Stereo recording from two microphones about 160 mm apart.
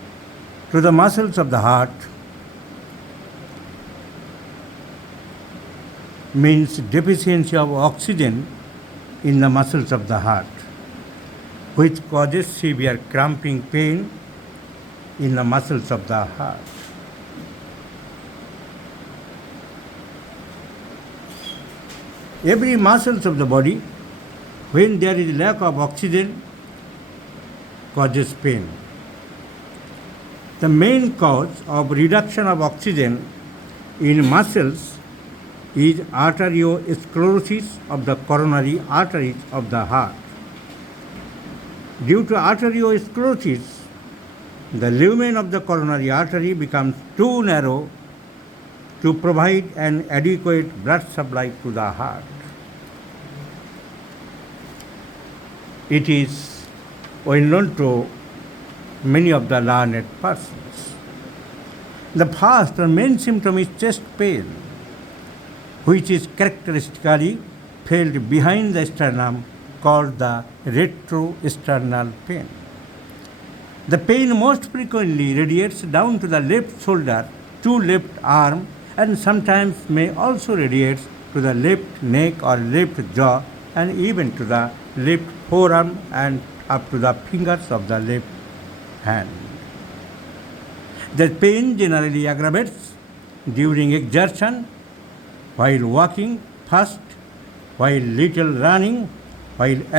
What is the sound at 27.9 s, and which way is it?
A man's voice, 30° right (ahead or behind).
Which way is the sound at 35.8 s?
15° right (ahead or behind).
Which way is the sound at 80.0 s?
35° right (ahead or behind).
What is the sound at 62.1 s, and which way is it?
Speech, 25° right (ahead or behind).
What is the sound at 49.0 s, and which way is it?
A man's voice, 20° right (ahead or behind).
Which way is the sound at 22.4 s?
25° right (ahead or behind).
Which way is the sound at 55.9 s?
5° right (ahead or behind).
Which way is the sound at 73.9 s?
25° right (ahead or behind).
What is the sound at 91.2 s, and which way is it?
A man's voice, 35° right (ahead or behind).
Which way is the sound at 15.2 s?
20° right (ahead or behind).